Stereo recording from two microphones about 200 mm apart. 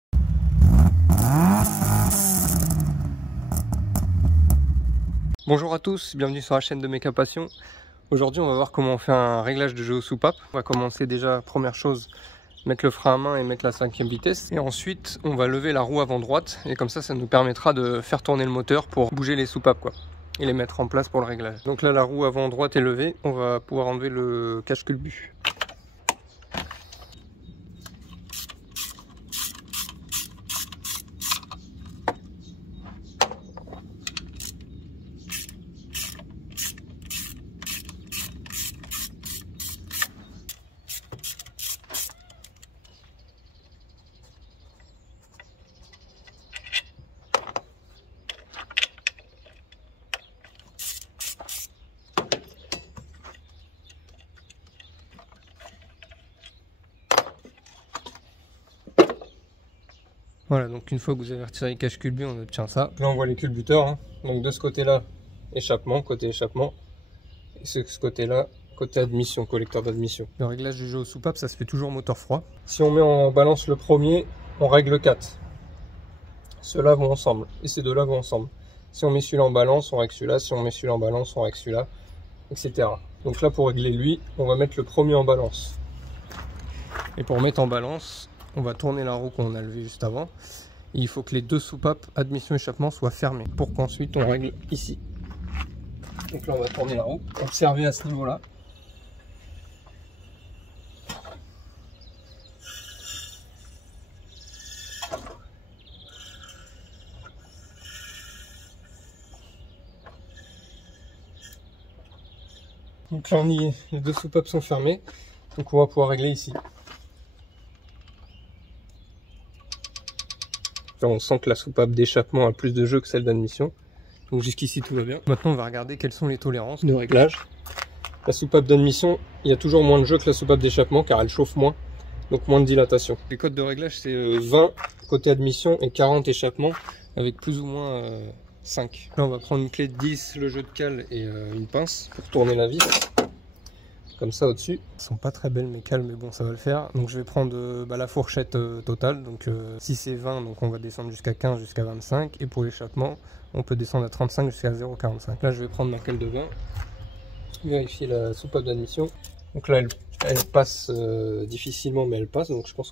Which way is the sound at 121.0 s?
20° right (ahead or behind).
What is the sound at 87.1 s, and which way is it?
Speech, 30° right (ahead or behind).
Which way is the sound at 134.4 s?
30° right (ahead or behind).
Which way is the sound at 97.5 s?
35° right (ahead or behind).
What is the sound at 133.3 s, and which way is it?
Speech, 45° right (ahead or behind).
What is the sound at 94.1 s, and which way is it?
Speech, 45° right (ahead or behind).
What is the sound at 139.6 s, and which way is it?
Speech, 40° right (ahead or behind).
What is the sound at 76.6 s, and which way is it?
Speech, 20° right (ahead or behind).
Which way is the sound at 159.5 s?
10° right (ahead or behind).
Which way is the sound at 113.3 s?
25° right (ahead or behind).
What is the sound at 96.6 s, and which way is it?
Speech, 25° right (ahead or behind).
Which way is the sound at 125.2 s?
10° right (ahead or behind).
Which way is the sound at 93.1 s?
15° right (ahead or behind).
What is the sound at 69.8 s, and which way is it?
Speech, 30° right (ahead or behind).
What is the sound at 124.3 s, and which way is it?
Speech, 30° right (ahead or behind).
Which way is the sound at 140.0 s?
55° right (ahead or behind).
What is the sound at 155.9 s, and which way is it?
Speech, 50° right (ahead or behind).